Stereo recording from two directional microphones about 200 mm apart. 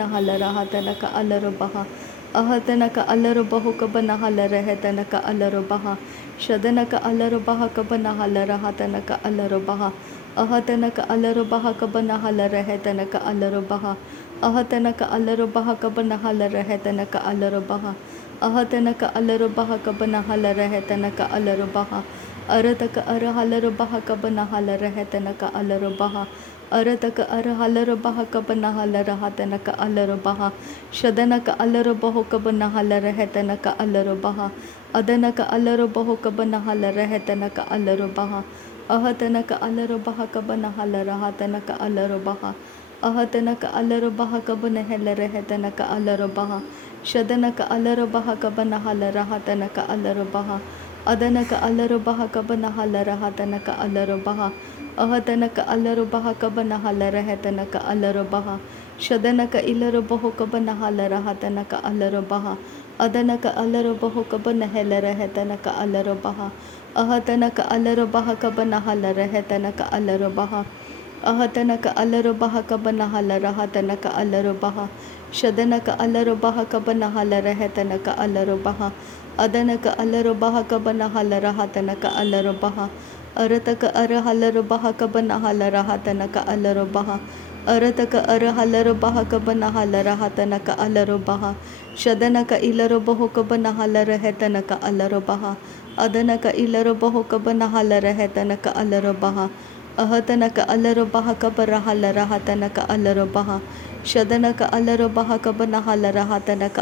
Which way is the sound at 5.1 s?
45° left (ahead or behind).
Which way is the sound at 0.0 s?
40° left (ahead or behind).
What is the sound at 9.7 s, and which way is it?
A woman's voice, 45° left (ahead or behind).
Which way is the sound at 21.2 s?
45° left (ahead or behind).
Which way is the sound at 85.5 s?
40° left (ahead or behind).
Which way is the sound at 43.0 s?
40° left (ahead or behind).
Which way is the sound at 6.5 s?
45° left (ahead or behind).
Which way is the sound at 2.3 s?
45° left (ahead or behind).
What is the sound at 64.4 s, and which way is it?
A woman's voice, 35° left (ahead or behind).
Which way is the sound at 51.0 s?
45° left (ahead or behind).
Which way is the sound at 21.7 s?
45° left (ahead or behind).